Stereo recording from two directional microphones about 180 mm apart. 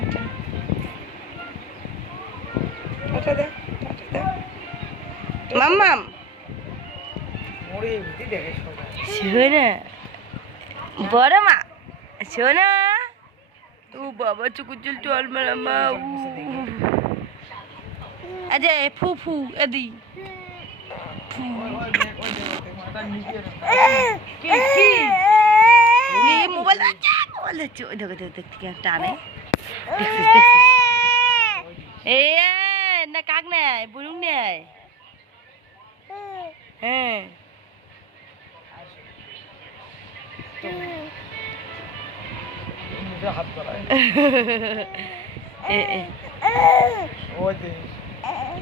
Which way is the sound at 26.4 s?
15° right (ahead or behind).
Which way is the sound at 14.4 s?
20° right (ahead or behind).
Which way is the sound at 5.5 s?
5° right (ahead or behind).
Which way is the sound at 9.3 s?
25° right (ahead or behind).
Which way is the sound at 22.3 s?
25° right (ahead or behind).